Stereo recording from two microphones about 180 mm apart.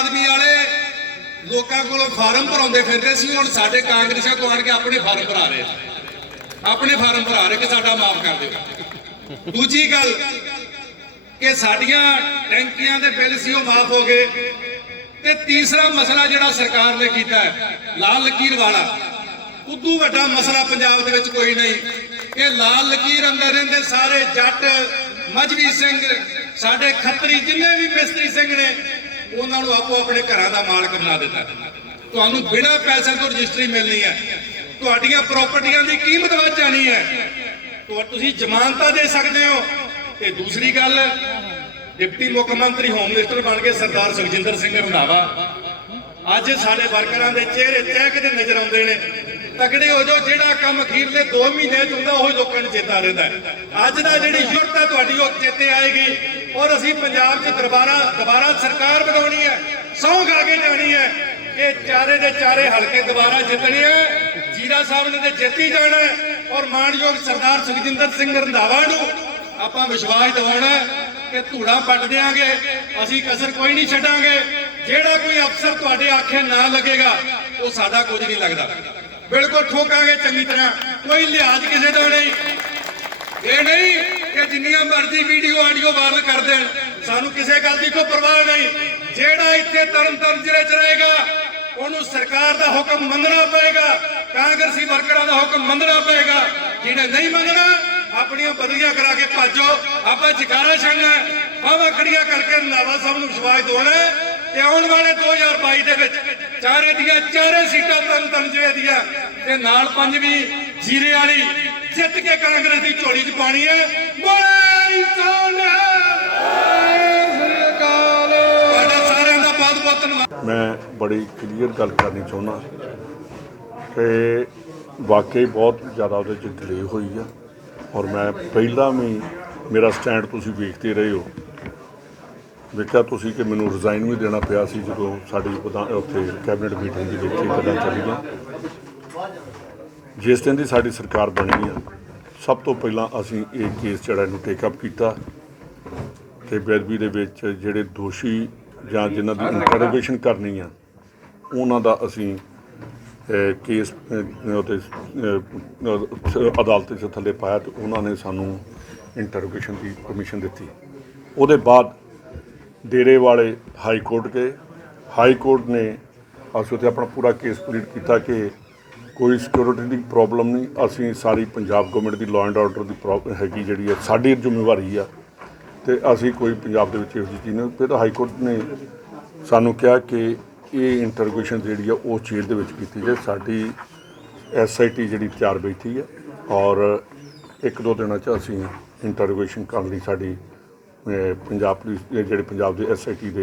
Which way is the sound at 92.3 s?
65° right (ahead or behind).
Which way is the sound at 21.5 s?
70° right (ahead or behind).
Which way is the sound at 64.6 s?
60° right (ahead or behind).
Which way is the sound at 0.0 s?
70° right (ahead or behind).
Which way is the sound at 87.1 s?
60° right (ahead or behind).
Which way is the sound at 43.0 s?
60° right (ahead or behind).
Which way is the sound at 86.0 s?
65° right (ahead or behind).